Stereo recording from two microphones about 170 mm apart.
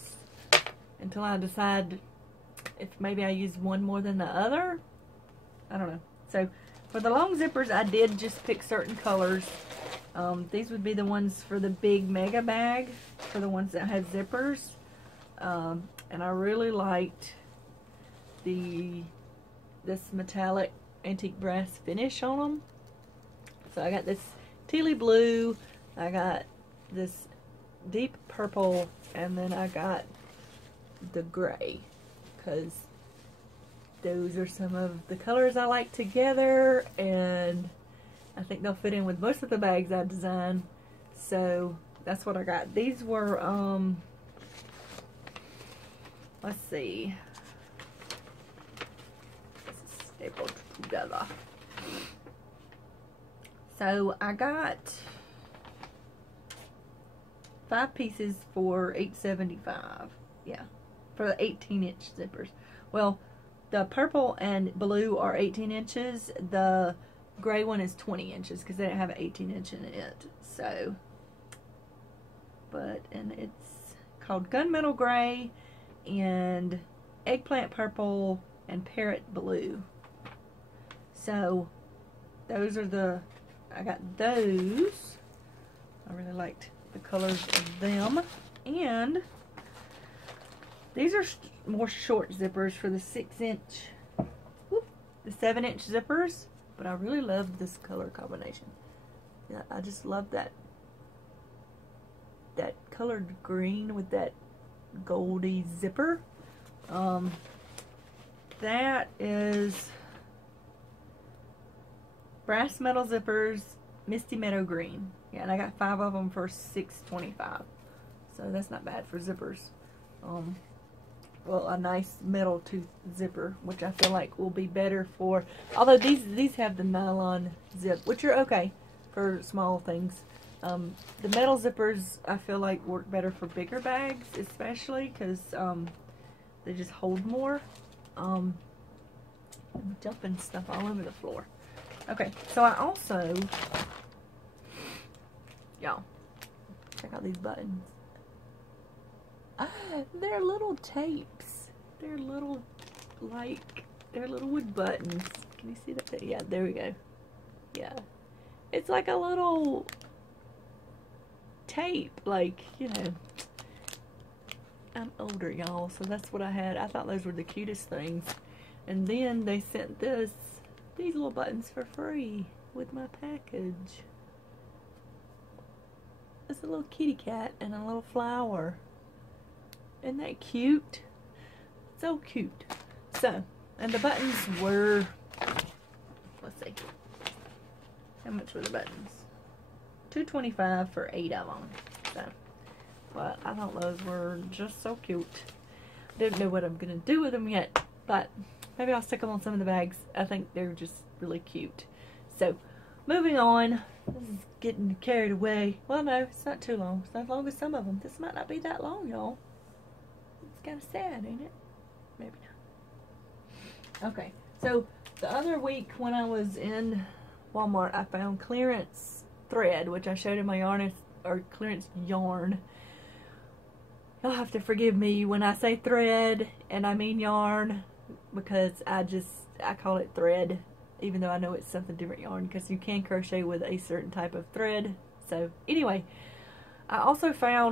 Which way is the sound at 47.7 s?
Centre (ahead or behind).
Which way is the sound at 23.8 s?
Centre (ahead or behind).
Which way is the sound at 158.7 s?
Centre (ahead or behind).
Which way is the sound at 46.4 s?
10° right (ahead or behind).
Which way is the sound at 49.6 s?
5° right (ahead or behind).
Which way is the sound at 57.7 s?
5° right (ahead or behind).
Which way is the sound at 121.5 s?
20° right (ahead or behind).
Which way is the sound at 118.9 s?
15° right (ahead or behind).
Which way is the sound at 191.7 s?
5° left (ahead or behind).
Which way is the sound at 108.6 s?
5° right (ahead or behind).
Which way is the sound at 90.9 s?
10° right (ahead or behind).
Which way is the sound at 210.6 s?
Centre (ahead or behind).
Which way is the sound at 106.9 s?
5° right (ahead or behind).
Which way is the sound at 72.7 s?
5° right (ahead or behind).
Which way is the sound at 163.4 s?
Centre (ahead or behind).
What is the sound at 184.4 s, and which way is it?
A woman's voice, centre (ahead or behind).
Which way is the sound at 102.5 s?
15° right (ahead or behind).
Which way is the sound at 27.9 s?
5° right (ahead or behind).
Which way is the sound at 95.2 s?
5° left (ahead or behind).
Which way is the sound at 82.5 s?
5° right (ahead or behind).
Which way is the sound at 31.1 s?
20° right (ahead or behind).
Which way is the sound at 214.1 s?
5° left (ahead or behind).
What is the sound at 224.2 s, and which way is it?
Speech, 10° right (ahead or behind).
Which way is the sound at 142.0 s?
5° right (ahead or behind).